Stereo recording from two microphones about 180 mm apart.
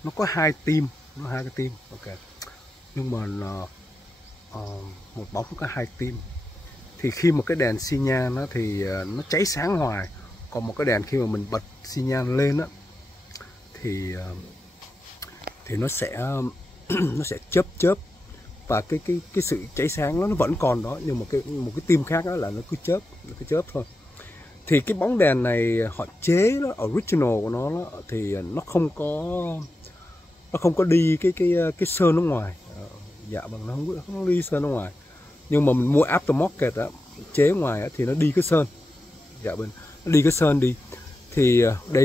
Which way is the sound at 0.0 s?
15° left (ahead or behind).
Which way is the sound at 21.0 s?
15° left (ahead or behind).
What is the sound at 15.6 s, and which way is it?
Speech, 15° left (ahead or behind).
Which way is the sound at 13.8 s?
15° left (ahead or behind).